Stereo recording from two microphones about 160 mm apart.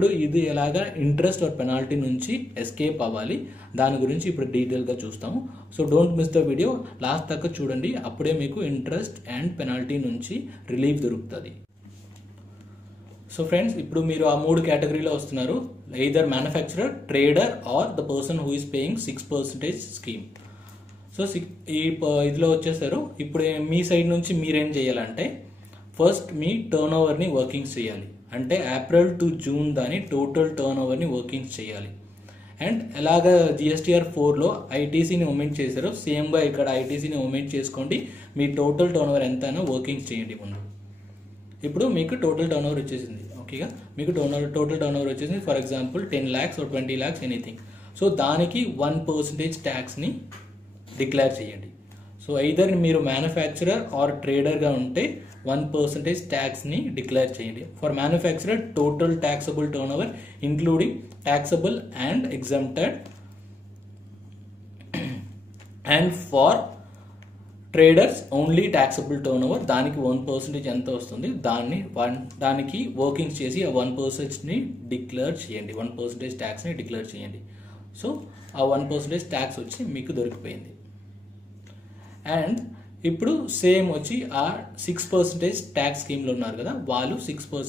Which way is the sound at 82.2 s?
10° right (ahead or behind).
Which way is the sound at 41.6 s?
10° right (ahead or behind).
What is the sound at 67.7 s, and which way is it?
A man's voice, 10° right (ahead or behind).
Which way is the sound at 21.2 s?
10° right (ahead or behind).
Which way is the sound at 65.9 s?
10° right (ahead or behind).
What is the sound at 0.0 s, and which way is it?
Speech, 10° right (ahead or behind).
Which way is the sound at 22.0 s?
10° right (ahead or behind).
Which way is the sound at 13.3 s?
10° right (ahead or behind).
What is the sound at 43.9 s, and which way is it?
Speech, 10° right (ahead or behind).